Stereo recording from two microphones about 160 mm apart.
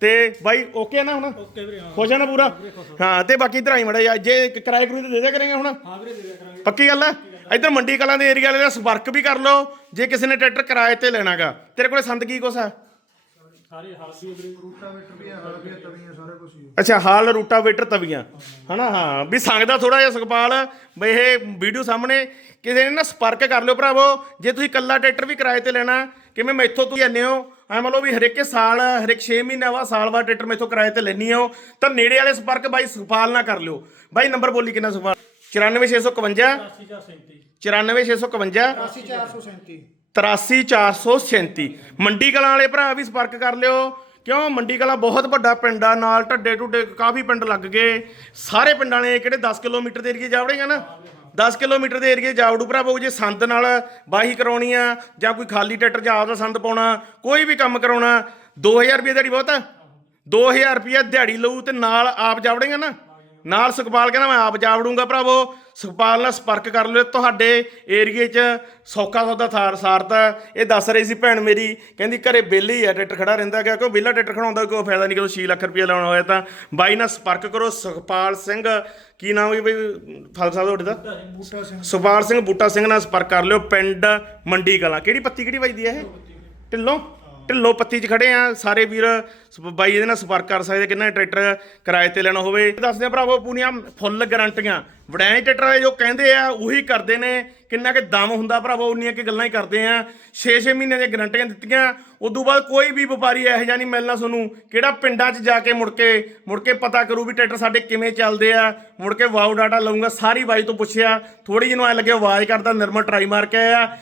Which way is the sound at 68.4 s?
5° left (ahead or behind).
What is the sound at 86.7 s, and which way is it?
A man's voice, 25° left (ahead or behind).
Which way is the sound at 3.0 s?
20° left (ahead or behind).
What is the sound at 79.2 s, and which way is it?
A man's voice, centre (ahead or behind).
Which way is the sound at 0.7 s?
45° left (ahead or behind).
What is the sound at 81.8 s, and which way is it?
Music, centre (ahead or behind).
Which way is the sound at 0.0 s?
10° left (ahead or behind).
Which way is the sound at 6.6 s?
20° left (ahead or behind).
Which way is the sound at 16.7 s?
20° left (ahead or behind).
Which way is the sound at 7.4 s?
5° left (ahead or behind).